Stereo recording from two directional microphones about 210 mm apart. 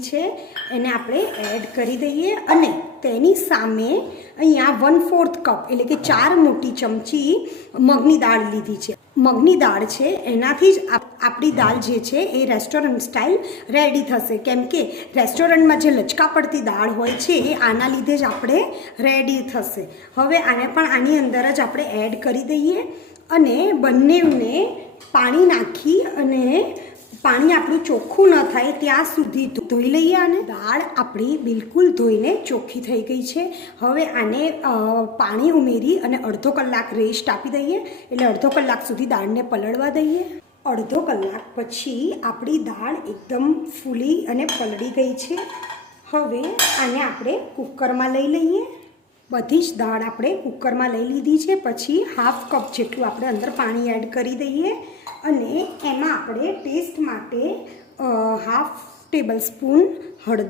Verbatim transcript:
છે એને આપણે એડ કરી દઈએ અને તેની સામે અહીંયા વન ફોર્થ કપ એટલે કે ચાર મોટી ચમચી મગની દાળ લીધી છે. મગની દાળ છે એનાથી જ આપણી દાળ જે છે એ રેસ્ટોરન્ટ સ્ટાઇલ રેડી થશે, કેમ કે રેસ્ટોરન્ટમાં જે લચકા પડતી દાળ હોય છે એ આના લીધે જ આપણે રેડી થશે. હવે આને પણ આની અંદર જ આપણે એડ કરી દઈએ અને બંનેને પાણી નાખી અને પાણી આપણું ચોખ્ખું ન થાય ત્યાં સુધી ધોઈ લઈએ. અને દાળ આપણી બિલકુલ ધોઈને ચોખ્ખી થઈ ગઈ છે. હવે આને પાણી ઉમેરી અને અડધો કલાક રેસ્ટ આપી દઈએ, એટલે અડધો કલાક સુધી દાળને પલળવા દઈએ. અડધો કલાક પછી આપણી દાળ એકદમ ફૂલી અને પલળી ગઈ છે. હવે આને આપણે કુકરમાં લઈ લઈએ. બધી જ દાળ આપણે કુકરમાં લઈ લીધી છે. પછી હાફ કપ જેટલું આપણે અંદર પાણી એડ કરી દઈએ અને એમાં આપણે ટેસ્ટ માટે હાફ ટેબલ સ્પૂન હળદર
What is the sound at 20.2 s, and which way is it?
A woman's voice, 50° left (ahead or behind).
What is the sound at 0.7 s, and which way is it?
A woman's voice, 45° left (ahead or behind).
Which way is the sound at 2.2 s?
45° left (ahead or behind).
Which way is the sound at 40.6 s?
35° left (ahead or behind).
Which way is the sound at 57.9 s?
50° left (ahead or behind).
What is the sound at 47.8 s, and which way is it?
A woman's voice, 30° left (ahead or behind).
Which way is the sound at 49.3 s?
50° left (ahead or behind).